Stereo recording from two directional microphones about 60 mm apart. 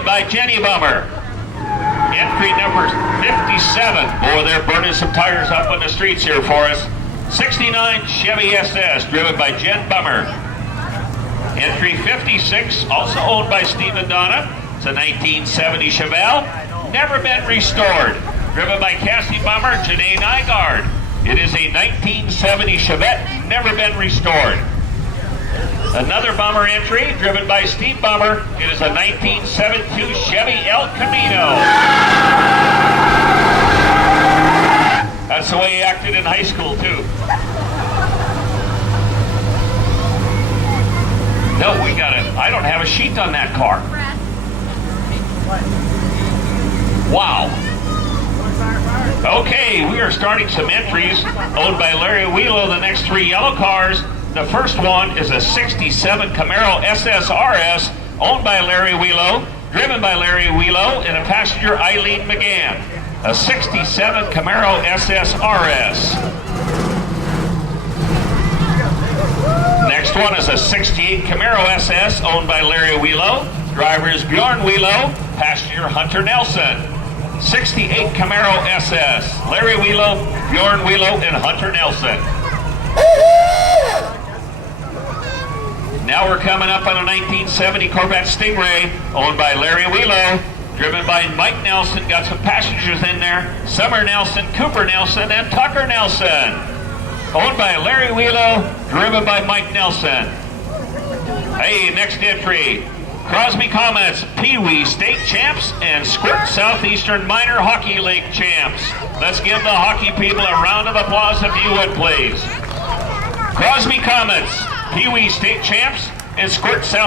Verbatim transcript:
By Jenny Bummer. Entry number fifty-seven. Boy, they're burning some tires up on the streets here for us. sixty-nine Chevy S S, driven by Jen Bummer. Entry fifty-six, also owned by Steve and Donna. It's a nineteen seventy Chevelle. Never been restored. Driven by Cassie Bummer, Janae Nygaard. It is a nineteen seventy Chevette, never been restored. Another Bummer entry, driven by Steve Bummer. It is a nineteen seventy-two Chevy El Camino. That's the way he acted in high school, too. No, we got it. I don't have a sheet on that car. Wow. Okay, we are starting some entries owned by Larry Wheelo. The next three yellow cars. The first one is a sixty-seven Camaro S S R S, owned by Larry Wheelo, driven by Larry Wheelo, and a passenger Eileen McGann. A sixty-seven Camaro S S R S. Next one is a sixty-eight Camaro S S, owned by Larry Wheelo. Driver is Bjorn Wheelo, passenger Hunter Nelson. sixty-eight Camaro S S, Larry Wheelo, Bjorn Wheelo, and Hunter Nelson. Now we're coming up on a nineteen seventy Corvette Stingray, owned by Larry Wheelo, driven by Mike Nelson. Got some passengers in there. Summer Nelson, Cooper Nelson, and Tucker Nelson. Owned by Larry Wheelo, driven by Mike Nelson. Hey, next entry. Crosby Comets, Pee Wee State Champs, and Squirt Southeastern Minor Hockey League Champs. Let's give the hockey people a round of applause if you would, please. Crosby Comets, Pee Wee State Champs, and Squirt South.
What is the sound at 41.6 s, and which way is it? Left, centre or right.
Speech, left.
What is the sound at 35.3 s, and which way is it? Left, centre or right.
Speech, left.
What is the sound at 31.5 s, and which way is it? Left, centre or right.
Vehicle, centre.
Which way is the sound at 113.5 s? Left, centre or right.
Left.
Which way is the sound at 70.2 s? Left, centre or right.
Left.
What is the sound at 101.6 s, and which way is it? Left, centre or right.
A man's voice, left.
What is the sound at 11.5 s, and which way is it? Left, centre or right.
A man's voice, left.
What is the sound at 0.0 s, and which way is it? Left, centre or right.
A man's voice, left.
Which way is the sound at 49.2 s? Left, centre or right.
Left.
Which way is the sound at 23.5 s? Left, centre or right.
Left.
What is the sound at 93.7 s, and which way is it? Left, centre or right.
A man's voice, left.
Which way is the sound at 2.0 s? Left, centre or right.
Left.